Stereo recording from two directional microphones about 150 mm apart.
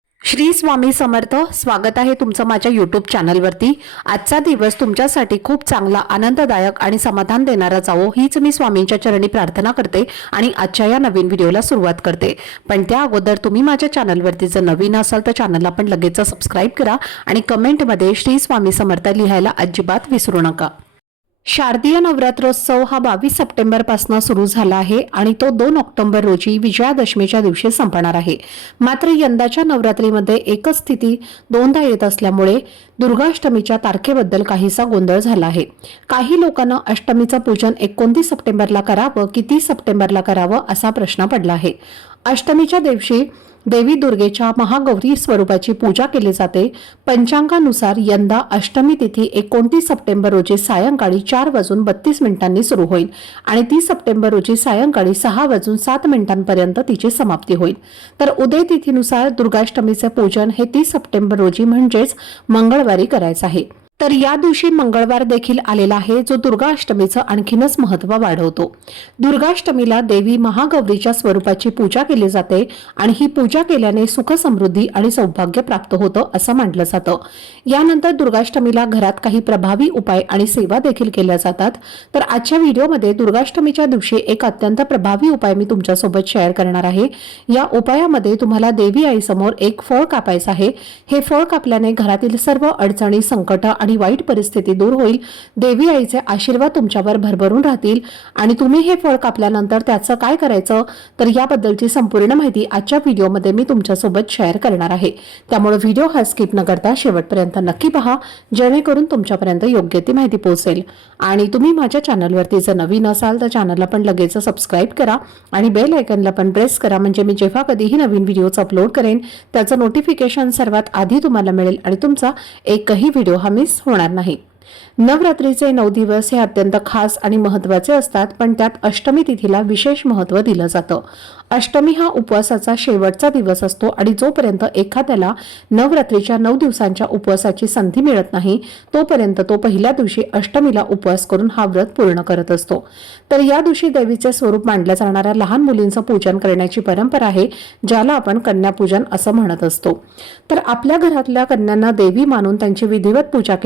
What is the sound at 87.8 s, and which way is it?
Speech, 35° right (ahead or behind).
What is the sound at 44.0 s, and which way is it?
Speech, 35° right (ahead or behind).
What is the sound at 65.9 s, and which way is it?
A woman's voice, 50° right (ahead or behind).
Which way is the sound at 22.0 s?
55° right (ahead or behind).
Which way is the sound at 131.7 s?
40° right (ahead or behind).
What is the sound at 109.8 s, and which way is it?
Speech, 40° right (ahead or behind).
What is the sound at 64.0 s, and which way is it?
Speech, 55° right (ahead or behind).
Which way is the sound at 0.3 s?
60° right (ahead or behind).